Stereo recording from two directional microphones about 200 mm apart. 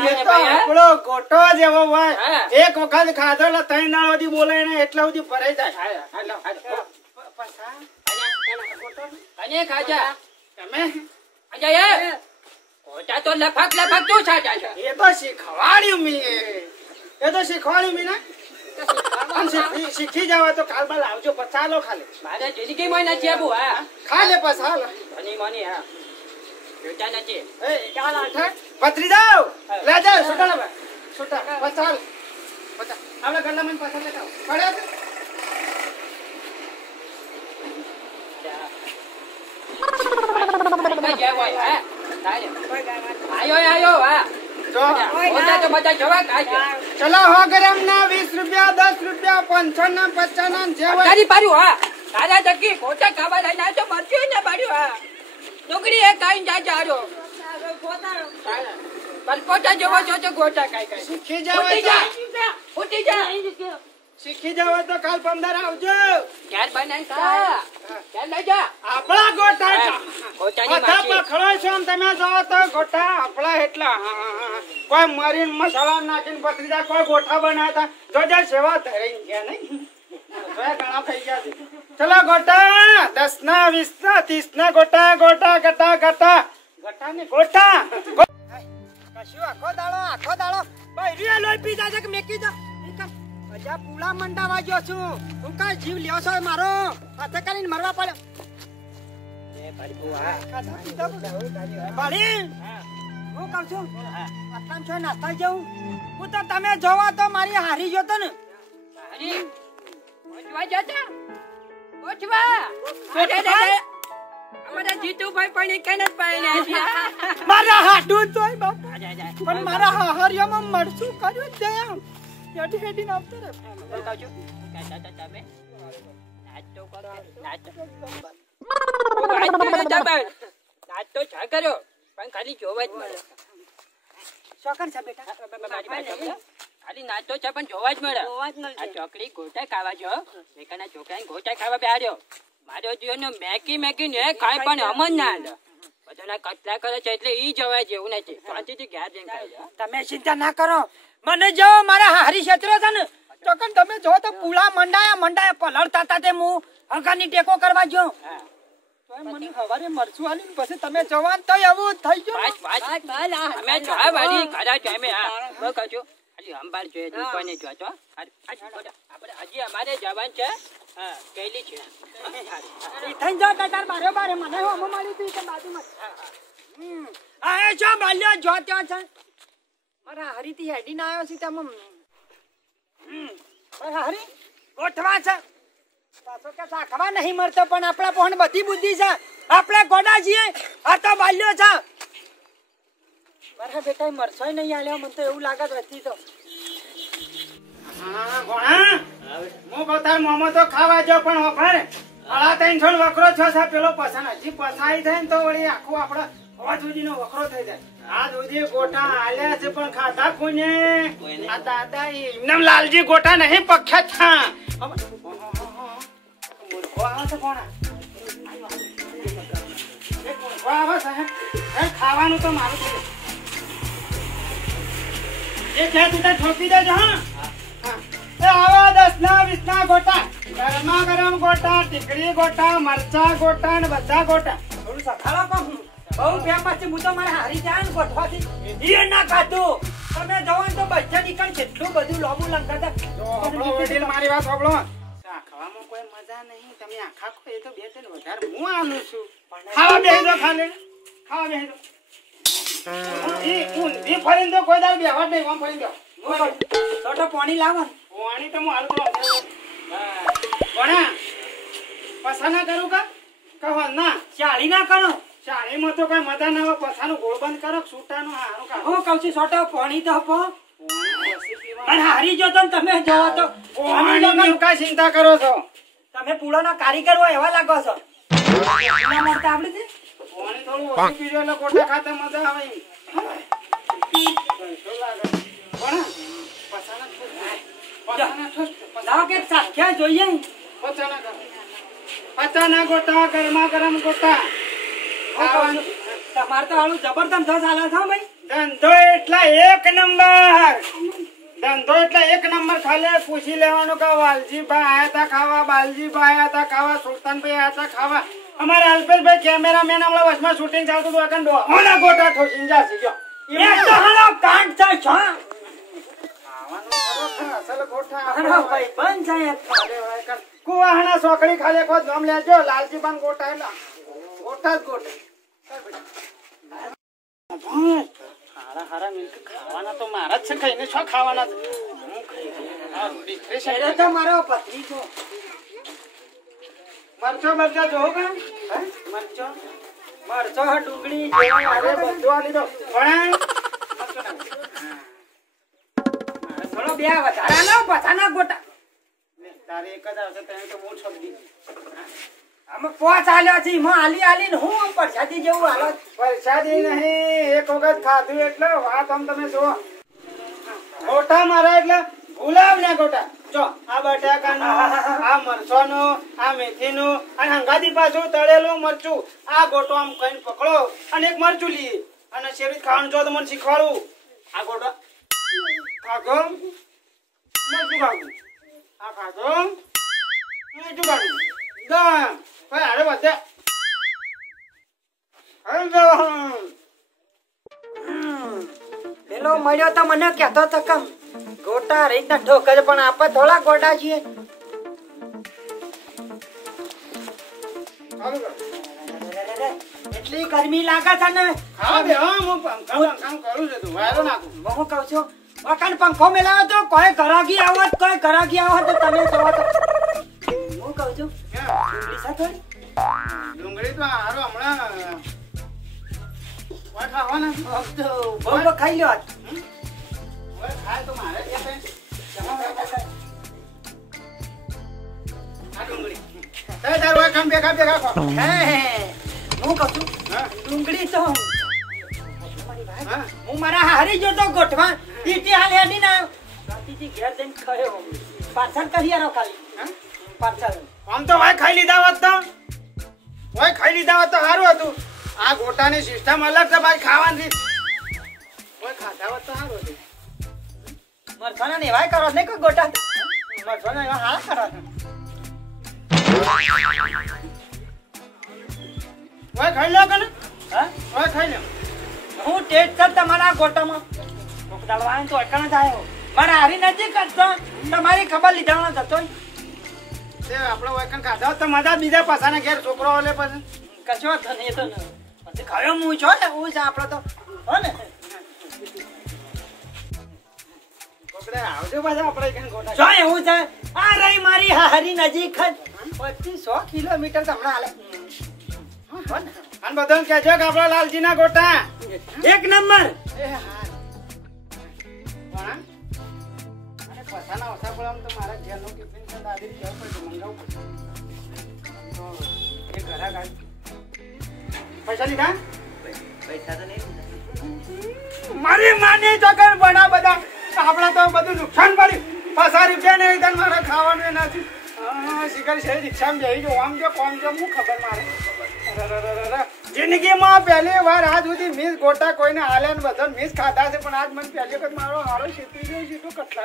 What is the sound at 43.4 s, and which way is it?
A man's voice, 5° right (ahead or behind).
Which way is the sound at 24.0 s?
15° left (ahead or behind).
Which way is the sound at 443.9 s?
15° left (ahead or behind).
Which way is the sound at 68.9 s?
Centre (ahead or behind).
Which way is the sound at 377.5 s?
Centre (ahead or behind).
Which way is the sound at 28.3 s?
15° left (ahead or behind).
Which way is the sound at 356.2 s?
15° left (ahead or behind).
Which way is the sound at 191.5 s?
Centre (ahead or behind).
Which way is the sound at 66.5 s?
Centre (ahead or behind).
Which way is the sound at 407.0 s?
Centre (ahead or behind).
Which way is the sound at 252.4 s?
Centre (ahead or behind).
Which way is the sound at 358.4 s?
10° left (ahead or behind).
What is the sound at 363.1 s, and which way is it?
A man's voice, 5° right (ahead or behind).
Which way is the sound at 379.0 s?
5° left (ahead or behind).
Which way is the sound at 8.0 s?
Centre (ahead or behind).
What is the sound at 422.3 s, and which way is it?
Music, centre (ahead or behind).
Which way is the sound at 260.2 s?
Centre (ahead or behind).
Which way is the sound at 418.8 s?
15° right (ahead or behind).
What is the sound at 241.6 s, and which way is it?
Speech, centre (ahead or behind).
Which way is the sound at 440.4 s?
Centre (ahead or behind).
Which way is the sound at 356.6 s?
Centre (ahead or behind).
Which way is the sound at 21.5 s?
10° left (ahead or behind).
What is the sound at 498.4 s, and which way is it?
Speech, centre (ahead or behind).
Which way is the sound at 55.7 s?
5° left (ahead or behind).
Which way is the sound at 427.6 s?
10° left (ahead or behind).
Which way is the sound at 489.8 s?
Centre (ahead or behind).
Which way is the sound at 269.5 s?
5° right (ahead or behind).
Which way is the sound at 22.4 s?
Centre (ahead or behind).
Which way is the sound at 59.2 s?
Centre (ahead or behind).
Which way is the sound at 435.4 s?
Centre (ahead or behind).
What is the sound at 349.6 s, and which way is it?
Speech, 5° right (ahead or behind).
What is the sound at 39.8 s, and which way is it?
Gargling, centre (ahead or behind).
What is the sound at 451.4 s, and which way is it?
Speech, centre (ahead or behind).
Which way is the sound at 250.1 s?
Centre (ahead or behind).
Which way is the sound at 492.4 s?
60° left (ahead or behind).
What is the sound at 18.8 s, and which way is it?
Speech, centre (ahead or behind).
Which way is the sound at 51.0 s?
15° left (ahead or behind).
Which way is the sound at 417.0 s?
Centre (ahead or behind).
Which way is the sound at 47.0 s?
10° left (ahead or behind).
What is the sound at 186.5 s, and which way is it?
Speech, 5° right (ahead or behind).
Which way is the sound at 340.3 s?
Centre (ahead or behind).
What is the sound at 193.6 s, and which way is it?
Speech, 5° left (ahead or behind).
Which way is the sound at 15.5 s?
10° left (ahead or behind).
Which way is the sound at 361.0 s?
Centre (ahead or behind).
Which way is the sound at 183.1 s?
Centre (ahead or behind).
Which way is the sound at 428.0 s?
Centre (ahead or behind).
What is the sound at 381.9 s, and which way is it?
Speech, 10° left (ahead or behind).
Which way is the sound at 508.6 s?
5° right (ahead or behind).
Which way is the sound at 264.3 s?
5° right (ahead or behind).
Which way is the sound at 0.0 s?
Centre (ahead or behind).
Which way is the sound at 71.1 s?
Centre (ahead or behind).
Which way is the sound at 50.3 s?
Centre (ahead or behind).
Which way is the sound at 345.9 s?
Centre (ahead or behind).